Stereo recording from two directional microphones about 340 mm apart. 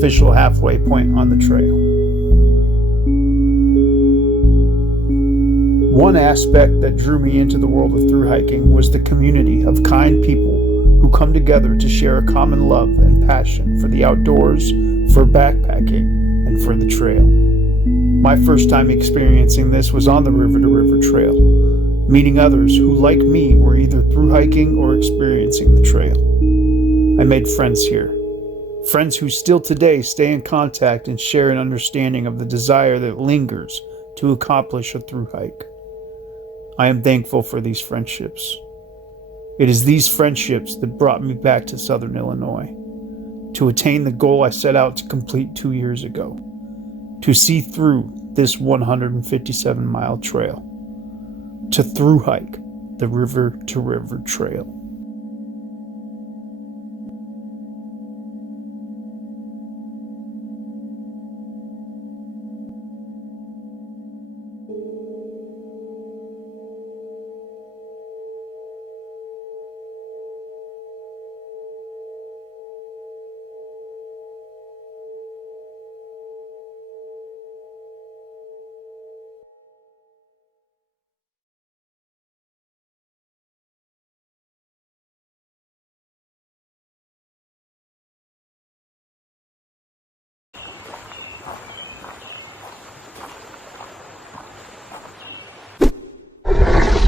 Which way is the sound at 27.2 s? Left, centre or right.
Centre.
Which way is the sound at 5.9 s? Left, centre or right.
Centre.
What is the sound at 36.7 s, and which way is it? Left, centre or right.
Speech, right.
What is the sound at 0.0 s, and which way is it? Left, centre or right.
Speech, centre.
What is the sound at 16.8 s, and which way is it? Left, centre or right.
Speech, centre.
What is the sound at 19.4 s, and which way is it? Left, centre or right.
Speech, centre.